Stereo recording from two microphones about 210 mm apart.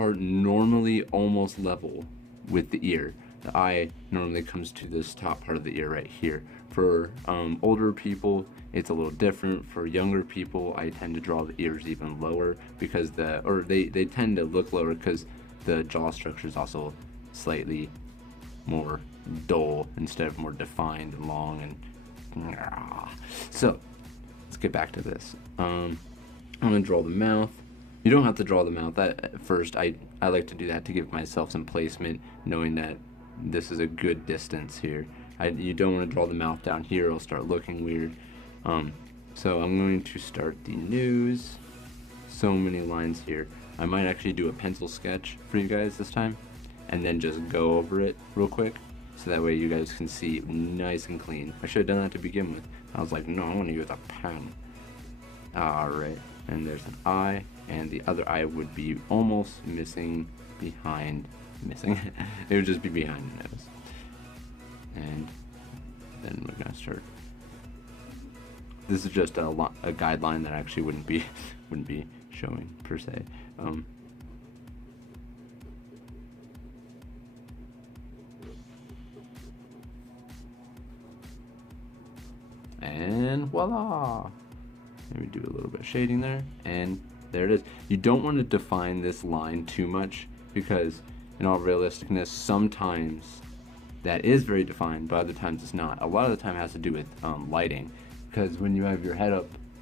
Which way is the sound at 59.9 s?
40° left (ahead or behind).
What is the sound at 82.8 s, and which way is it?
Speech, 25° left (ahead or behind).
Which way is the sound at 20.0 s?
40° left (ahead or behind).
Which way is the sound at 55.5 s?
35° left (ahead or behind).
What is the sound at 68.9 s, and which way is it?
Speech, 35° left (ahead or behind).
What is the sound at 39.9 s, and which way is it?
Speech, 40° left (ahead or behind).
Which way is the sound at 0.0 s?
40° left (ahead or behind).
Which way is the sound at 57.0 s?
35° left (ahead or behind).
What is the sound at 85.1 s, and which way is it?
Speech, 35° left (ahead or behind).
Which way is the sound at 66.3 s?
35° left (ahead or behind).